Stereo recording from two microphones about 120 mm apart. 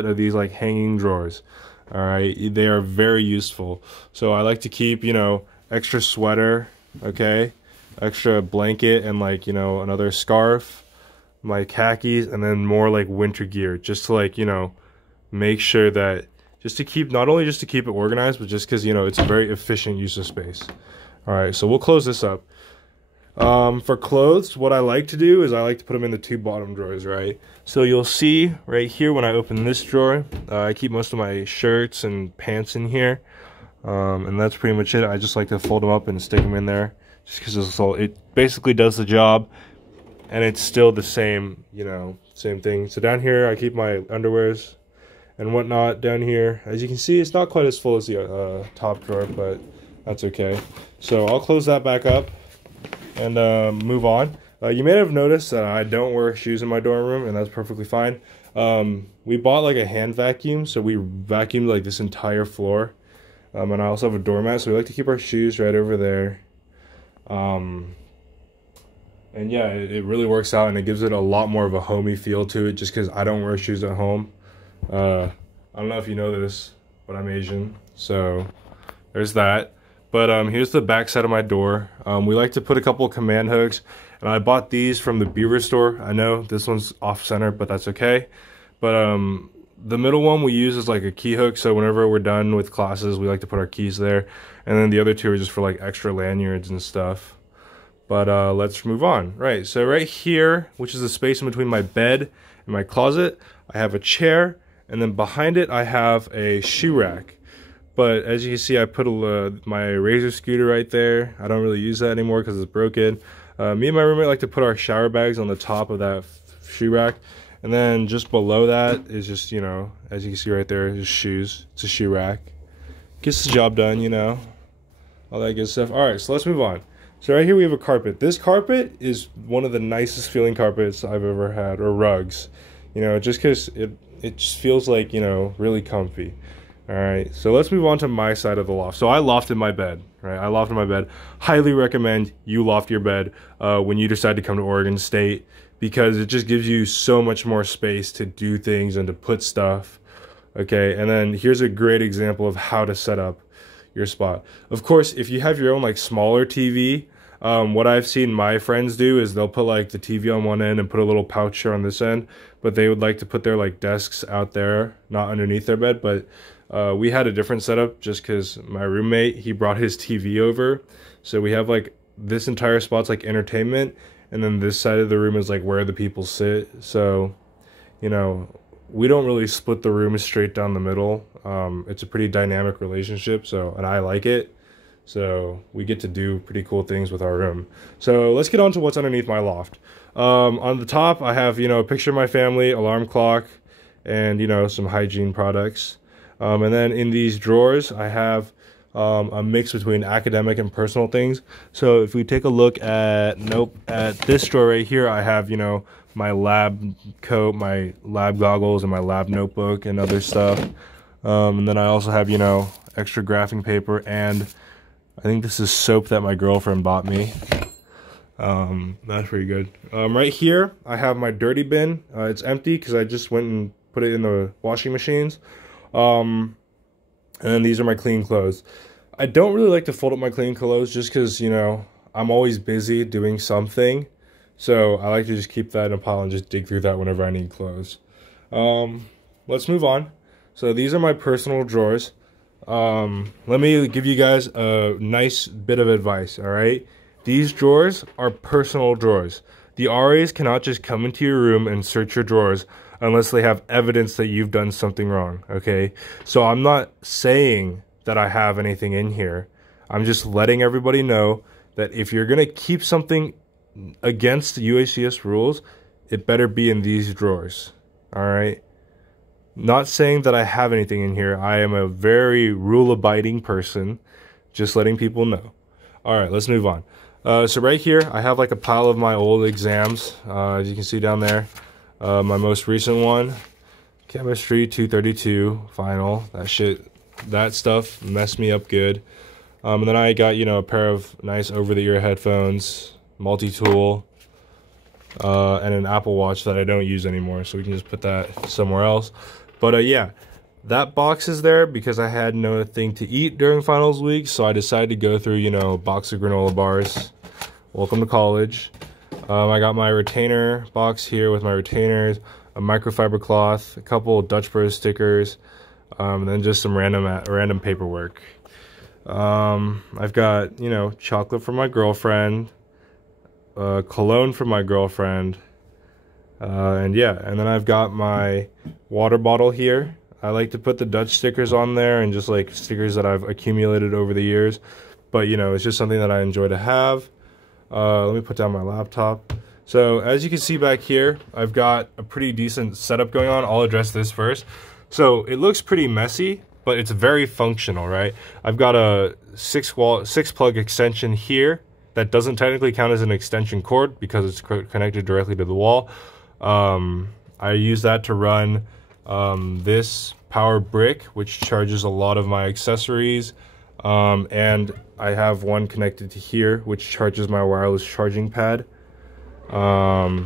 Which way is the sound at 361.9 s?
40° right (ahead or behind).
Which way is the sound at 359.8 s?
25° right (ahead or behind).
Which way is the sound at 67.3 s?
50° right (ahead or behind).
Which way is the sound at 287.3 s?
60° right (ahead or behind).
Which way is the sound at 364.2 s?
35° right (ahead or behind).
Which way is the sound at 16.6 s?
20° right (ahead or behind).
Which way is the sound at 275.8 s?
70° right (ahead or behind).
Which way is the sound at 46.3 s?
20° right (ahead or behind).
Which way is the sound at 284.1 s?
30° right (ahead or behind).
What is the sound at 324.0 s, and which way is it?
Speech, 15° right (ahead or behind).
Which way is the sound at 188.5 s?
40° right (ahead or behind).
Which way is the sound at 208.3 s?
15° right (ahead or behind).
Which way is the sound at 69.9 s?
50° right (ahead or behind).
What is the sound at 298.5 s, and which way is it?
Speech, 40° right (ahead or behind).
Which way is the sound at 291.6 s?
70° right (ahead or behind).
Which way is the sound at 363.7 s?
60° right (ahead or behind).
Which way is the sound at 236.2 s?
40° right (ahead or behind).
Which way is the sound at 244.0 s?
35° right (ahead or behind).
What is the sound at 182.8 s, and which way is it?
Speech, 55° right (ahead or behind).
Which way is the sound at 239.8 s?
40° right (ahead or behind).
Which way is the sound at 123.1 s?
70° right (ahead or behind).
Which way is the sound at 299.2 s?
25° right (ahead or behind).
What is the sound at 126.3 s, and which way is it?
Speech, 25° right (ahead or behind).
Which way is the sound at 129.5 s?
25° right (ahead or behind).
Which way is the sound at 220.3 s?
40° right (ahead or behind).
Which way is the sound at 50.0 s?
45° right (ahead or behind).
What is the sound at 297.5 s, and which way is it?
Speech, 90° right.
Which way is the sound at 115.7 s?
25° right (ahead or behind).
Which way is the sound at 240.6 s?
25° right (ahead or behind).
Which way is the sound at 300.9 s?
25° right (ahead or behind).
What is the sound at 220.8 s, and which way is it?
Speech, 25° right (ahead or behind).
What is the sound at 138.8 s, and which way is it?
Speech, 15° right (ahead or behind).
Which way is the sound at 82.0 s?
30° right (ahead or behind).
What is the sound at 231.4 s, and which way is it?
Speech, 30° right (ahead or behind).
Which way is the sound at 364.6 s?
25° right (ahead or behind).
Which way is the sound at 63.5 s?
25° right (ahead or behind).